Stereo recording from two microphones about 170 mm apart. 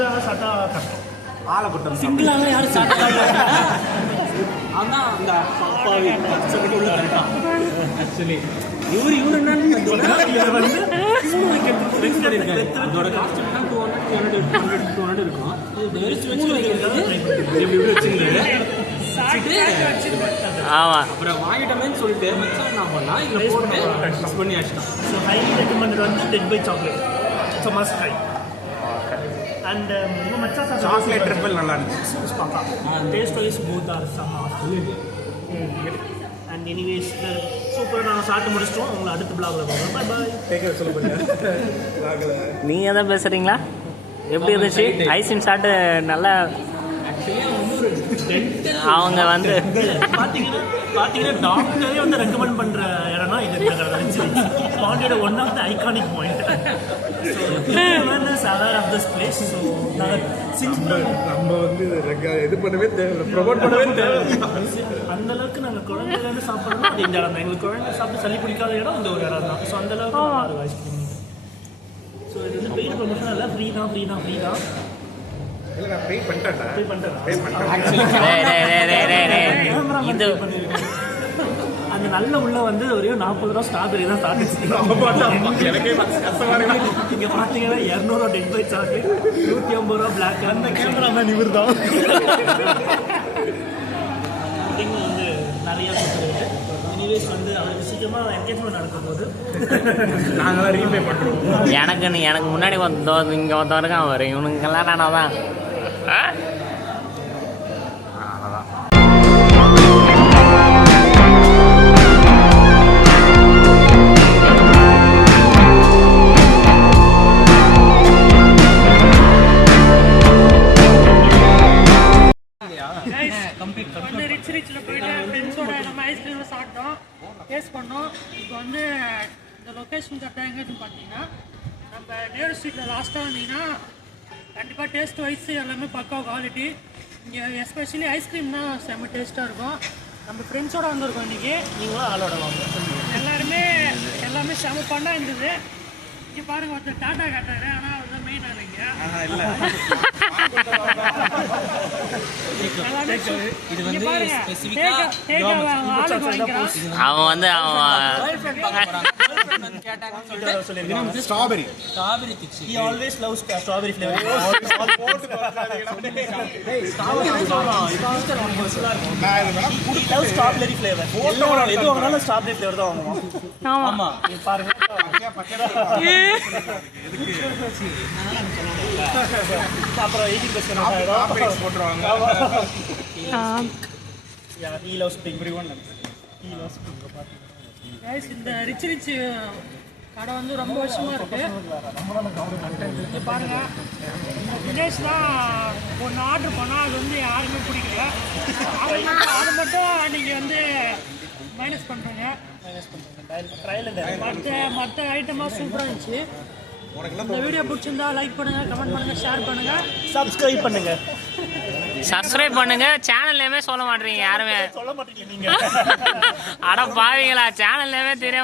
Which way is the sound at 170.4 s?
5° right (ahead or behind).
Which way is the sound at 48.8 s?
5° right (ahead or behind).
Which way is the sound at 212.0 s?
5° right (ahead or behind).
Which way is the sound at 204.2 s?
50° right (ahead or behind).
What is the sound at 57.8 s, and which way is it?
Speech, centre (ahead or behind).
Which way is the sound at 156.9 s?
Centre (ahead or behind).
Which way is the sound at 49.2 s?
10° left (ahead or behind).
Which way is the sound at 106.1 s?
Centre (ahead or behind).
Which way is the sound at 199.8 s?
50° right (ahead or behind).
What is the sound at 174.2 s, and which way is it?
Speech, 10° right (ahead or behind).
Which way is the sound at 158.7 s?
Centre (ahead or behind).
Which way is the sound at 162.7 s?
5° right (ahead or behind).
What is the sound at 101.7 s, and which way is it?
Speech, 5° left (ahead or behind).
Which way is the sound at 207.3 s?
30° right (ahead or behind).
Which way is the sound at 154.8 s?
50° right (ahead or behind).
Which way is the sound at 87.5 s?
15° left (ahead or behind).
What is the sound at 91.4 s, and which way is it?
A man's voice, 25° left (ahead or behind).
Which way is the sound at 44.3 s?
15° left (ahead or behind).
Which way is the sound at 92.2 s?
10° left (ahead or behind).